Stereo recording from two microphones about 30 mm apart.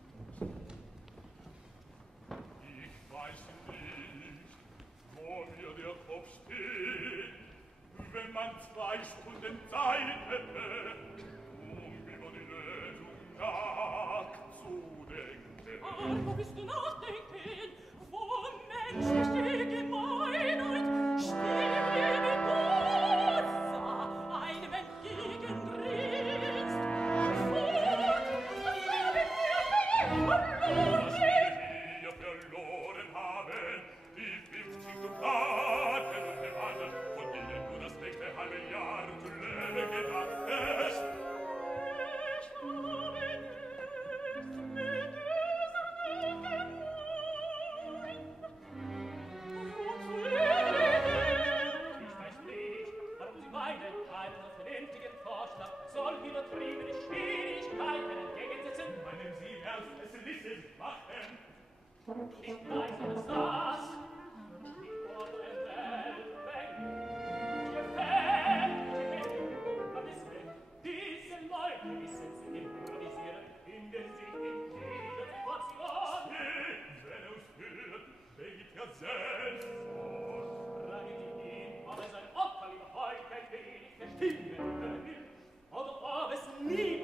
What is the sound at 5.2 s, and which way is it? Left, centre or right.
Clip-clop, left.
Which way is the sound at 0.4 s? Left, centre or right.
Left.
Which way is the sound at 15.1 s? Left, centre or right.
Left.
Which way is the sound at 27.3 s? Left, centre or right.
Centre.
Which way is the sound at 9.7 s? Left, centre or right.
Left.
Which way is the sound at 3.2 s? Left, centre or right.
Left.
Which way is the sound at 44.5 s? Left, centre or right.
Left.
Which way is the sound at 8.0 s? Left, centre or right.
Left.